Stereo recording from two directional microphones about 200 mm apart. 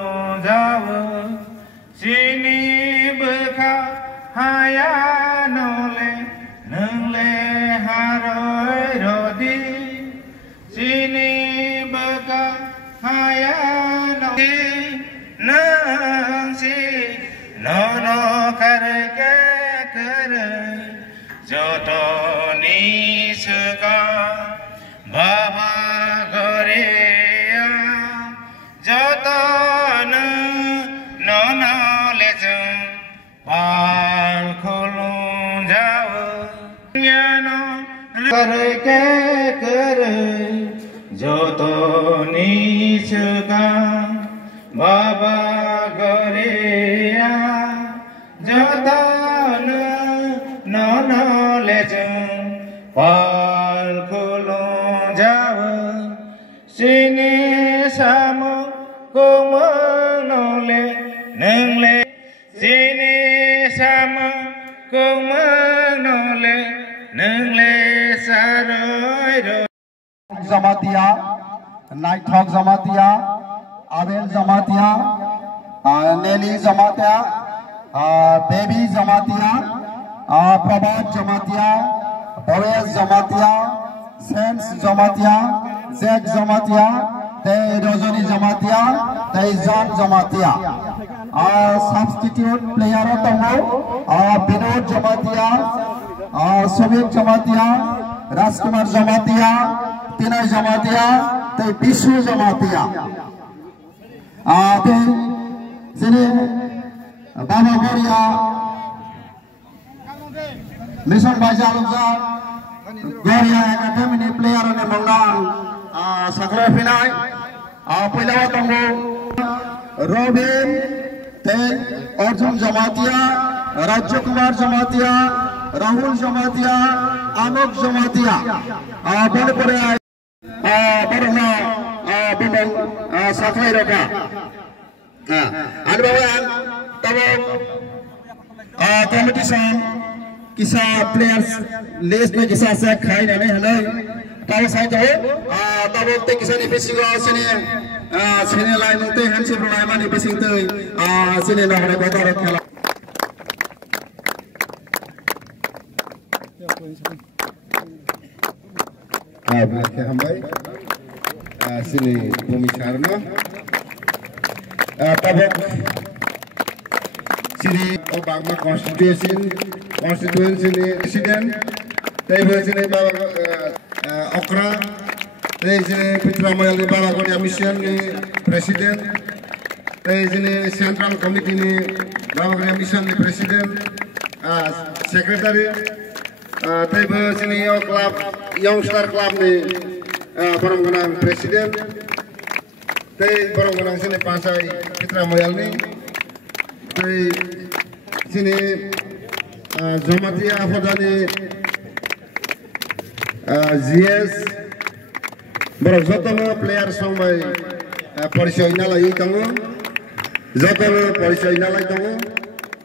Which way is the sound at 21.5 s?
20° right (ahead or behind).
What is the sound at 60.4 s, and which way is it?
Mantra, 35° right (ahead or behind).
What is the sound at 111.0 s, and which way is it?
A man's voice, 60° right (ahead or behind).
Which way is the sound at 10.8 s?
25° right (ahead or behind).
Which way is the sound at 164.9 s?
45° left (ahead or behind).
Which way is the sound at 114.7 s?
50° right (ahead or behind).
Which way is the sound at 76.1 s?
5° right (ahead or behind).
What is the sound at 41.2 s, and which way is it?
Mantra, 30° left (ahead or behind).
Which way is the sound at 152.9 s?
5° right (ahead or behind).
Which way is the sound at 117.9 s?
30° right (ahead or behind).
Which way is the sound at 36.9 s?
60° right (ahead or behind).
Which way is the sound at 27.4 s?
50° right (ahead or behind).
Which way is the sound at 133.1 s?
25° left (ahead or behind).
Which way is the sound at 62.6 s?
40° right (ahead or behind).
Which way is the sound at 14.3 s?
20° right (ahead or behind).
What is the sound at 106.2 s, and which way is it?
A man's voice, 15° left (ahead or behind).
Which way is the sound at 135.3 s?
25° left (ahead or behind).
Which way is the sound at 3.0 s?
15° left (ahead or behind).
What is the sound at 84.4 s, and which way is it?
A man's voice, 30° right (ahead or behind).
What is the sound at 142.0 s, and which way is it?
A man's voice, 35° left (ahead or behind).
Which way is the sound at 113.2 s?
60° right (ahead or behind).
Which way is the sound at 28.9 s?
40° right (ahead or behind).